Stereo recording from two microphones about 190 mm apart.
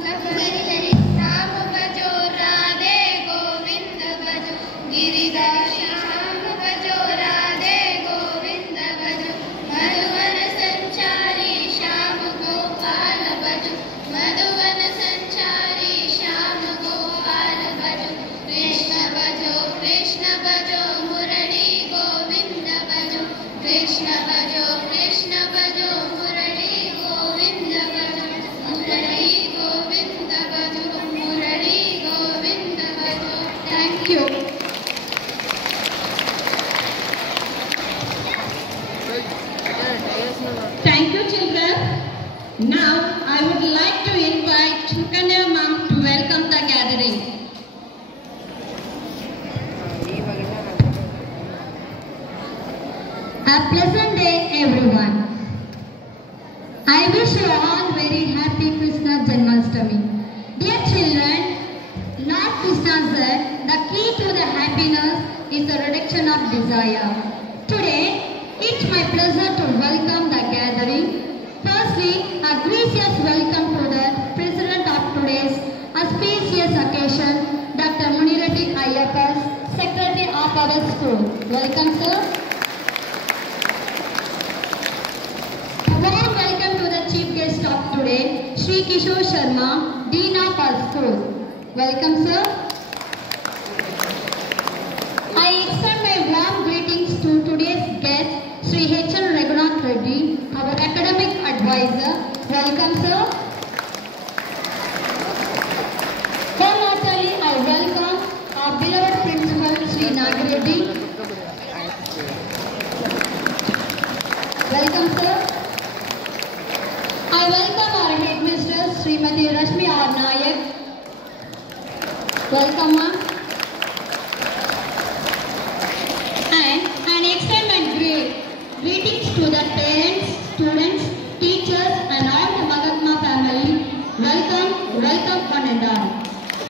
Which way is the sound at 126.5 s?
35° left (ahead or behind).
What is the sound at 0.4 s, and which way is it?
Music, 45° left (ahead or behind).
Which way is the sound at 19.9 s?
50° left (ahead or behind).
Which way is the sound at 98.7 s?
60° left (ahead or behind).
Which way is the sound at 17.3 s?
50° left (ahead or behind).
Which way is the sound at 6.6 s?
45° left (ahead or behind).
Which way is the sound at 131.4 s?
60° left (ahead or behind).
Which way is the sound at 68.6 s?
55° left (ahead or behind).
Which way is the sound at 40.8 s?
60° left (ahead or behind).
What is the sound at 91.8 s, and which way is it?
A woman's voice, 45° left (ahead or behind).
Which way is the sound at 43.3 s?
60° left (ahead or behind).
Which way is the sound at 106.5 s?
35° left (ahead or behind).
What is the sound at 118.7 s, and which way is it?
A woman's voice, 40° left (ahead or behind).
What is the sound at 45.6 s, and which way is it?
Music, 60° left (ahead or behind).